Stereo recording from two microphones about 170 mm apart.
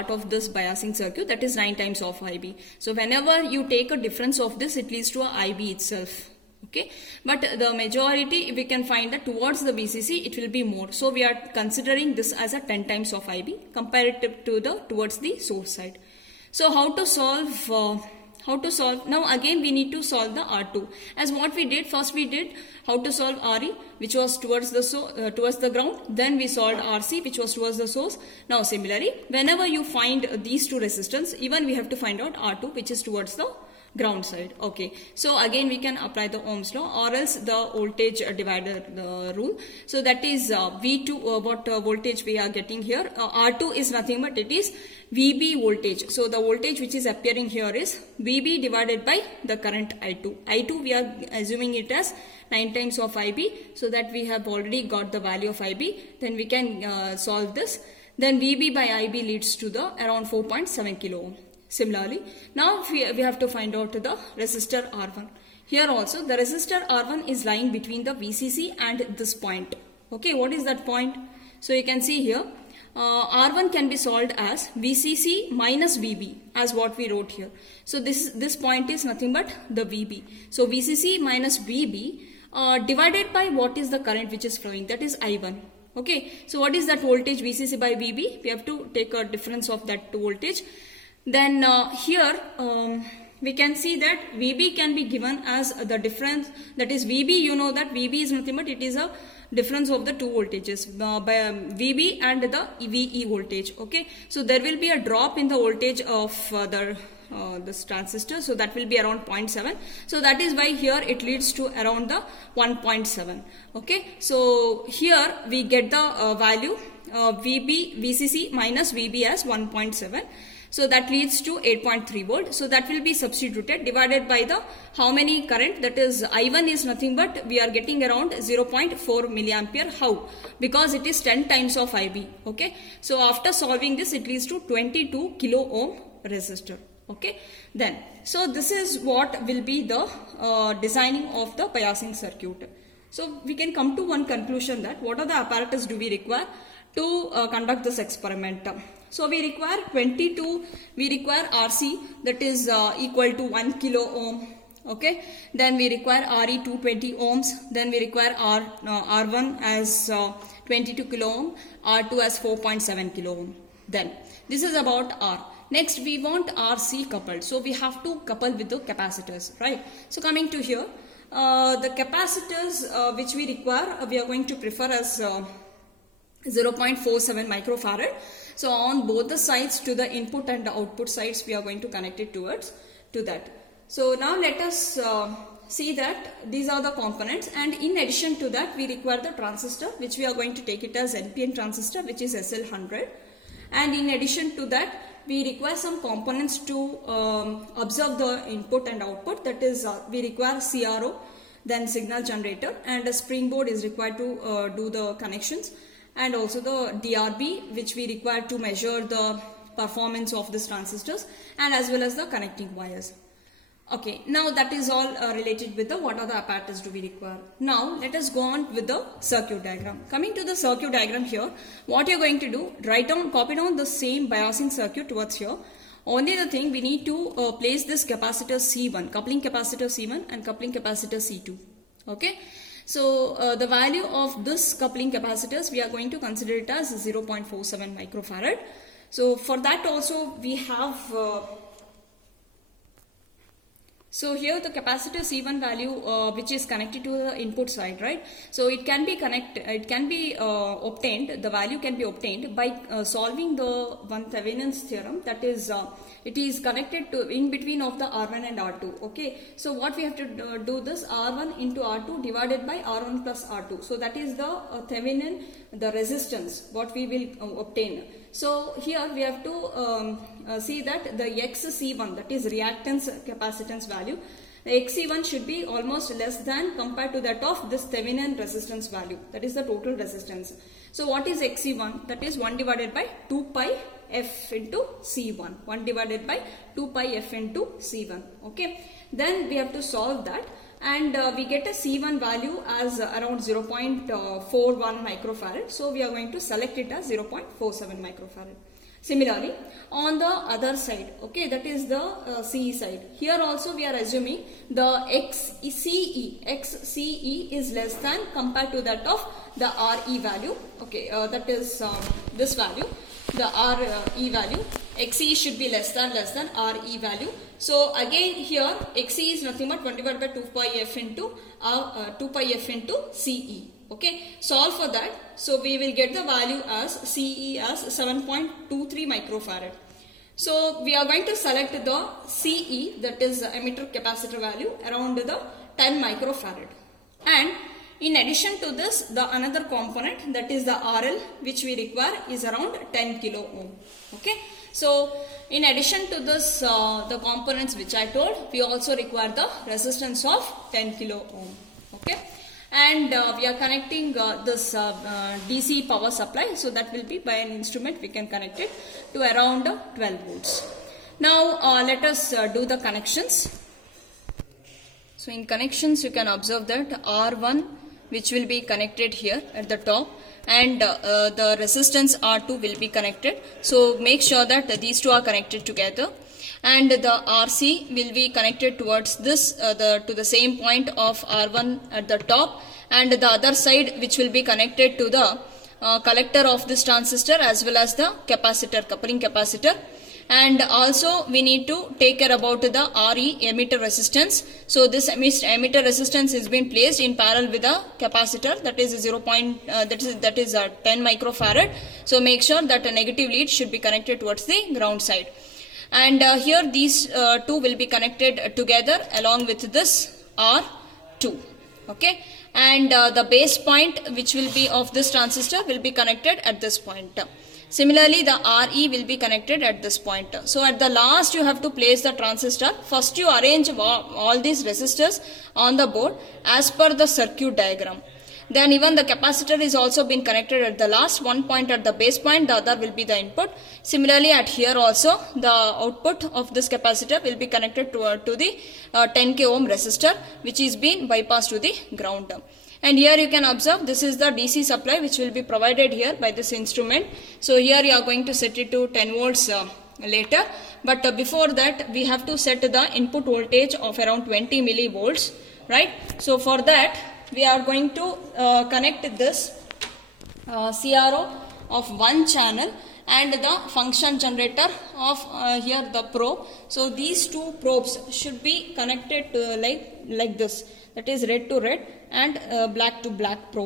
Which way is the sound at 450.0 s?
45° left (ahead or behind).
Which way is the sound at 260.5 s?
90° left.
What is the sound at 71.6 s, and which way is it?
A woman's voice, 90° left.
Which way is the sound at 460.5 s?
50° left (ahead or behind).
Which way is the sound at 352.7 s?
75° left (ahead or behind).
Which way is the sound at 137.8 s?
85° left.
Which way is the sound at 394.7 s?
60° left (ahead or behind).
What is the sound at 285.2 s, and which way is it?
A woman's voice, 75° left (ahead or behind).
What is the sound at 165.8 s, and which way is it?
A woman's voice, 65° left (ahead or behind).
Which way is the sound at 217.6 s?
70° left (ahead or behind).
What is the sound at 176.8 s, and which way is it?
A woman's voice, 70° left (ahead or behind).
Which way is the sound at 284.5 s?
90° left.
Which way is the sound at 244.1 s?
75° left (ahead or behind).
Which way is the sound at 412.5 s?
50° left (ahead or behind).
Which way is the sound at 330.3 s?
70° left (ahead or behind).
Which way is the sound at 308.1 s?
75° left (ahead or behind).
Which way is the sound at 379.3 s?
65° left (ahead or behind).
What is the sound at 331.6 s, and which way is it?
A woman's voice, 70° left (ahead or behind).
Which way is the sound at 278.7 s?
70° left (ahead or behind).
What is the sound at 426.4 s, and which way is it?
A woman's voice, 50° left (ahead or behind).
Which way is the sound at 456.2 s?
45° left (ahead or behind).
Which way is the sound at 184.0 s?
70° left (ahead or behind).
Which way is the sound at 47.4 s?
90° left.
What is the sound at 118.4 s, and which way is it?
A woman's voice, 85° left.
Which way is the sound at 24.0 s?
90° left.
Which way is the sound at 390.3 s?
60° left (ahead or behind).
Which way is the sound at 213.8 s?
70° left (ahead or behind).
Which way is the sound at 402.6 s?
55° left (ahead or behind).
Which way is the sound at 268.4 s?
85° left.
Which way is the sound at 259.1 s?
90° left.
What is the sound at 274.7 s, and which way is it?
A woman's voice, 90° left.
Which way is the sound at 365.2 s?
60° left (ahead or behind).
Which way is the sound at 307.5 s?
75° left (ahead or behind).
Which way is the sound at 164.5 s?
65° left (ahead or behind).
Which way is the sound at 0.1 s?
90° left.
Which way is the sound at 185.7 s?
90° left.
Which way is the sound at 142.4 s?
85° left.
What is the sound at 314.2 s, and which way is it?
A woman's voice, 75° left (ahead or behind).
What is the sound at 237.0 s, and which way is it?
A woman's voice, 70° left (ahead or behind).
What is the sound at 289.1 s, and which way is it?
A woman's voice, 75° left (ahead or behind).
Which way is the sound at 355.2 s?
90° left.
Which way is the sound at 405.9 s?
50° left (ahead or behind).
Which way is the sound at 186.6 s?
70° left (ahead or behind).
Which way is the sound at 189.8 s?
70° left (ahead or behind).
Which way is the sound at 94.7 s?
90° left.